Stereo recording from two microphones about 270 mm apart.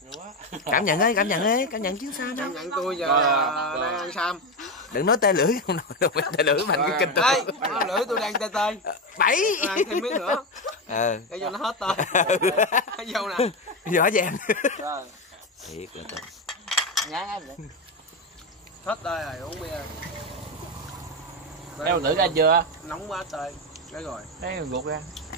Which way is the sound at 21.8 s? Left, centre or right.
Right.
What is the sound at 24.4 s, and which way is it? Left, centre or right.
Speech, right.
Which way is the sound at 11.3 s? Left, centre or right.
Centre.